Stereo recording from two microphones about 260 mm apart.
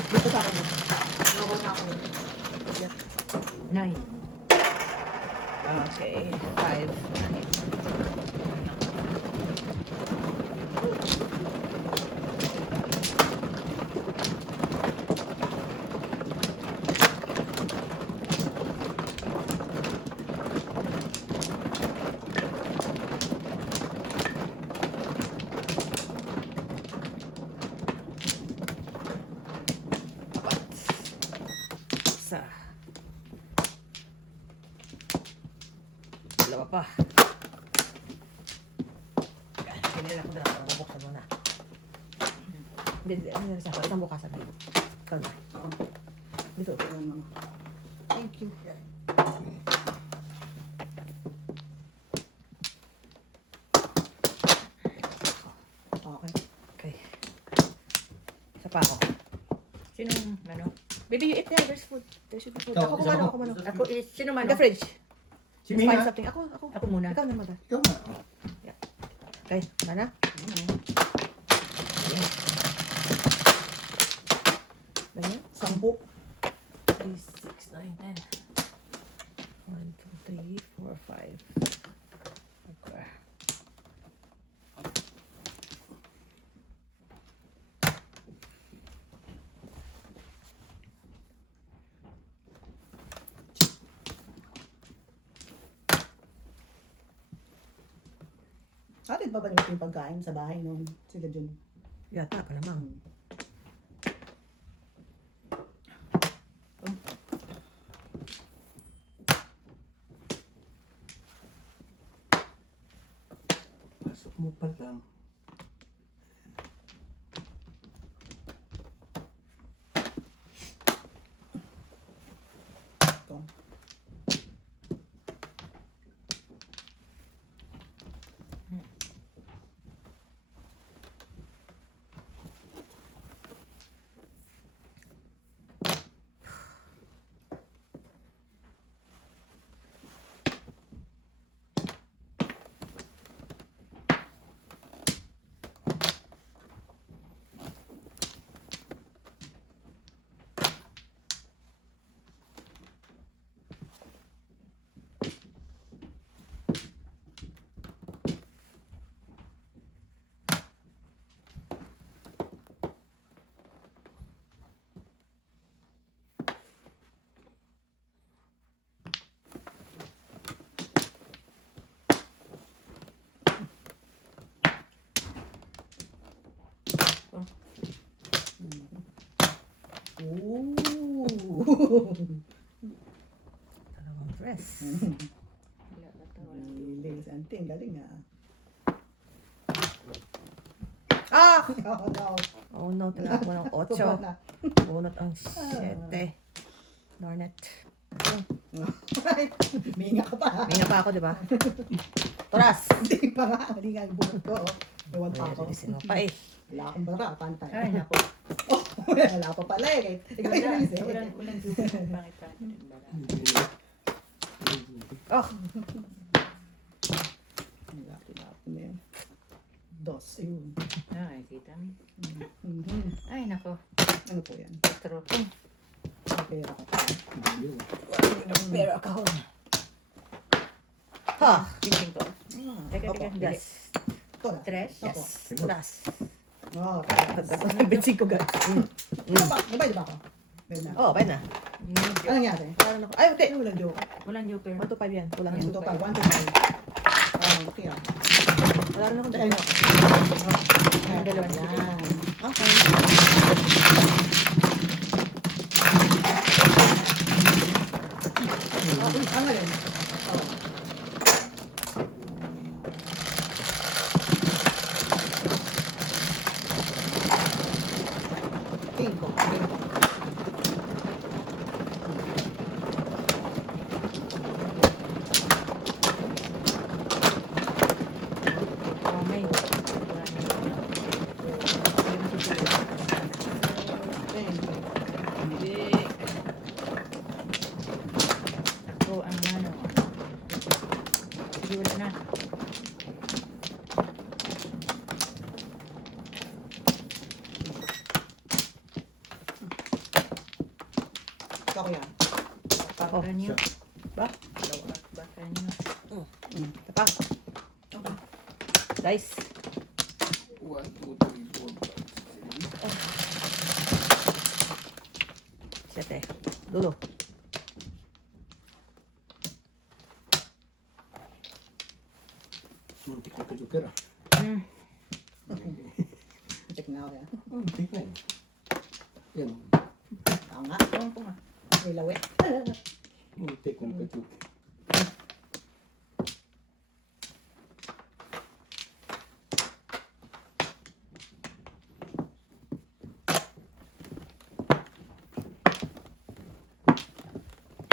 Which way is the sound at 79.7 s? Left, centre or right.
Right.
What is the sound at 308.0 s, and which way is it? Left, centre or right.
Typing, centre.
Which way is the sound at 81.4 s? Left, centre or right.
Centre.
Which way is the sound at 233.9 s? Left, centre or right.
Centre.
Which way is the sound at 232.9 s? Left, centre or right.
Centre.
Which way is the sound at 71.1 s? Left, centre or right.
Centre.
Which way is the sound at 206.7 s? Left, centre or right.
Right.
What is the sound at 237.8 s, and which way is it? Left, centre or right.
Speech, right.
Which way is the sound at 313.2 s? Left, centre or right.
Centre.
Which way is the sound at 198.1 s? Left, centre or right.
Centre.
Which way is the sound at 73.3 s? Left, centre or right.
Centre.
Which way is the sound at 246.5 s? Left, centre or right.
Centre.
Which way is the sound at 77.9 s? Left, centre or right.
Centre.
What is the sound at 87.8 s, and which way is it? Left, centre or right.
Typewriter, centre.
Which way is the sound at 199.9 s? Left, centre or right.
Right.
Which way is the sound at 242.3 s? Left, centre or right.
Right.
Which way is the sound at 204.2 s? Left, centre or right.
Centre.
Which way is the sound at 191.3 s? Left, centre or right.
Right.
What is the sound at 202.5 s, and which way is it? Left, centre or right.
Speech, right.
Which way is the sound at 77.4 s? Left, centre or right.
Centre.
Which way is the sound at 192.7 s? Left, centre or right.
Right.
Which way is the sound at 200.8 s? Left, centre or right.
Right.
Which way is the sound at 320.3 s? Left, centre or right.
Centre.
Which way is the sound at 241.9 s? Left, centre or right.
Centre.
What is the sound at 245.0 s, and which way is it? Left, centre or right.
Speech, right.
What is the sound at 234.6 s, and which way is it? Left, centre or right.
Speech, centre.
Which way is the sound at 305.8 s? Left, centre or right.
Centre.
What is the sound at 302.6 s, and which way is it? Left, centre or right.
Typewriter, centre.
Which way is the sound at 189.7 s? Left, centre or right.
Centre.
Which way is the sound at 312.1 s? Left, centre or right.
Centre.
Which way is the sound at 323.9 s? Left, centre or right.
Centre.